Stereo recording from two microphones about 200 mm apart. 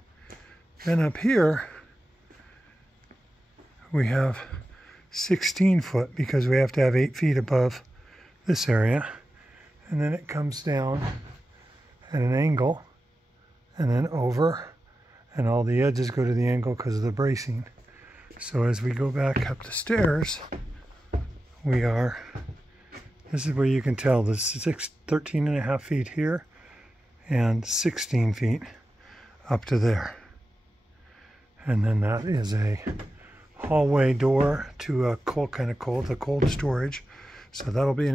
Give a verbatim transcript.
Then up here, we have sixteen foot because we have to have eight feet above this area. And then it comes down at an angle and then over, and all the edges go to the angle because of the bracing. So as we go back up the stairs, we are, this is where you can tell this is six, thirteen and a half feet here and sixteen feet up to there. And then that is a hallway door to a cold, kind of cold, the cold storage. So that'll be an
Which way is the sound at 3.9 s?
5° left (ahead or behind).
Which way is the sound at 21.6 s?
Centre (ahead or behind).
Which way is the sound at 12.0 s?
20° right (ahead or behind).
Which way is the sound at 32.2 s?
20° right (ahead or behind).